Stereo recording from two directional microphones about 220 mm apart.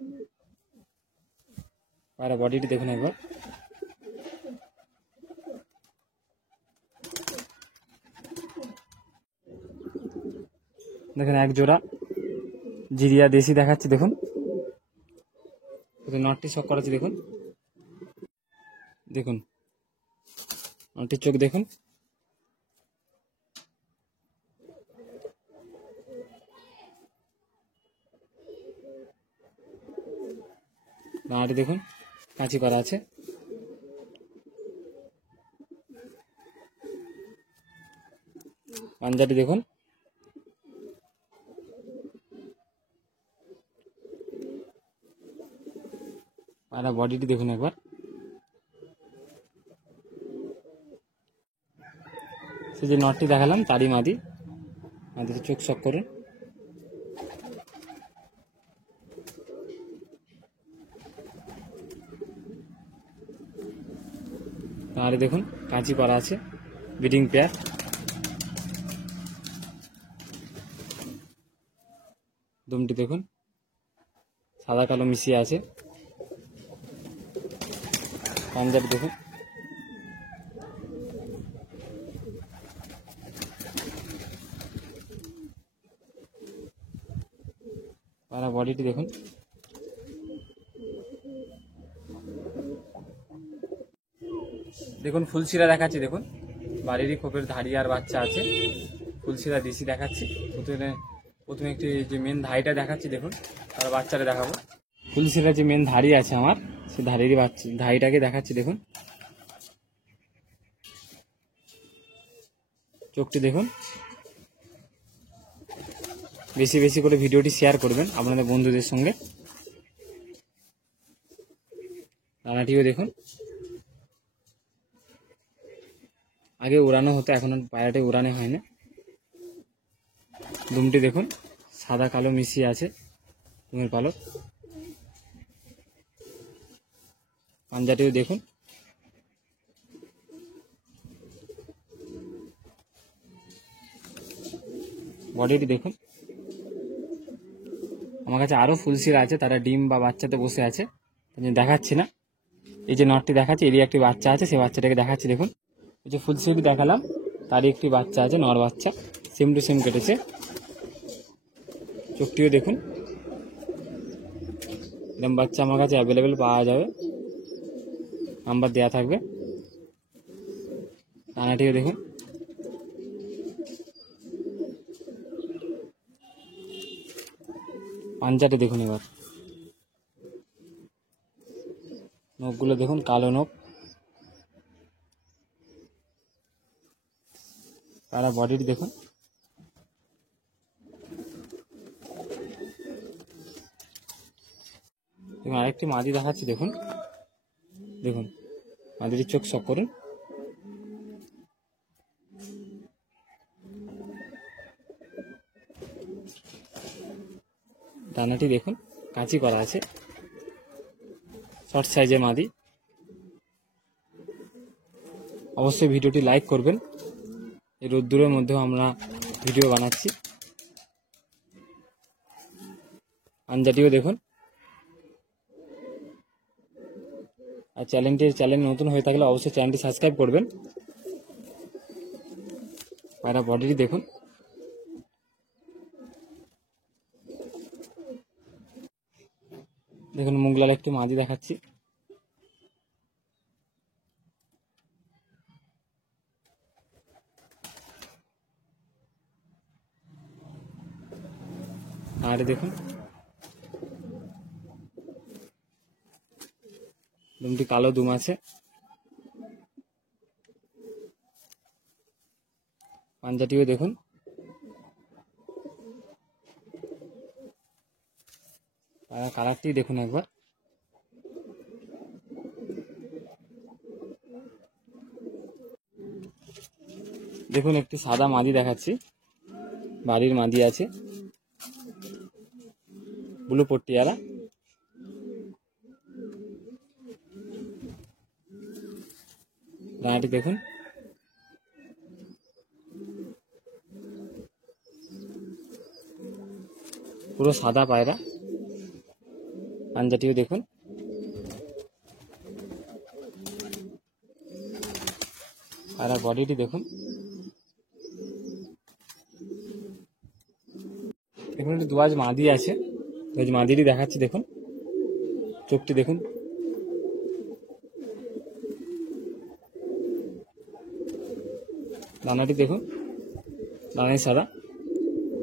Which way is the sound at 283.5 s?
35° right (ahead or behind).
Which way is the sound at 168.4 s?
35° right (ahead or behind).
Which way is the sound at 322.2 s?
35° right (ahead or behind).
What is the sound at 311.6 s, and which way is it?
A man's voice, 15° right (ahead or behind).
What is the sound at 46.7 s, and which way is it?
Speech, 30° right (ahead or behind).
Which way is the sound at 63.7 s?
Centre (ahead or behind).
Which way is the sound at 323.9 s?
40° right (ahead or behind).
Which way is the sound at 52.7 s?
30° right (ahead or behind).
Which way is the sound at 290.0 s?
40° right (ahead or behind).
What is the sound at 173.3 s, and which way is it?
Bird, 40° right (ahead or behind).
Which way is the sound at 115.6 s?
40° left (ahead or behind).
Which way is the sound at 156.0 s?
30° right (ahead or behind).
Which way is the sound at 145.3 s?
35° right (ahead or behind).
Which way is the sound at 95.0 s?
Centre (ahead or behind).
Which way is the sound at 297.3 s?
35° right (ahead or behind).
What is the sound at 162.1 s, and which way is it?
Speech, 35° right (ahead or behind).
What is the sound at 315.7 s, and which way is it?
Speech, 30° right (ahead or behind).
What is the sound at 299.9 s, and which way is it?
Speech, 30° right (ahead or behind).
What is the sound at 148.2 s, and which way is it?
Speech, 40° right (ahead or behind).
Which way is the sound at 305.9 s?
25° right (ahead or behind).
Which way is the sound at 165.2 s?
35° right (ahead or behind).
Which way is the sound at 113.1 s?
35° right (ahead or behind).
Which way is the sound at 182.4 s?
25° right (ahead or behind).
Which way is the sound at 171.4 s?
45° right (ahead or behind).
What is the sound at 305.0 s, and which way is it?
Pigeon, 30° right (ahead or behind).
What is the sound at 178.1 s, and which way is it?
A man's voice, 35° right (ahead or behind).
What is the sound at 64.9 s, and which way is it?
Speech, 40° right (ahead or behind).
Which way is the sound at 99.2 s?
5° right (ahead or behind).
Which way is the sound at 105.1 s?
35° right (ahead or behind).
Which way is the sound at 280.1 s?
30° right (ahead or behind).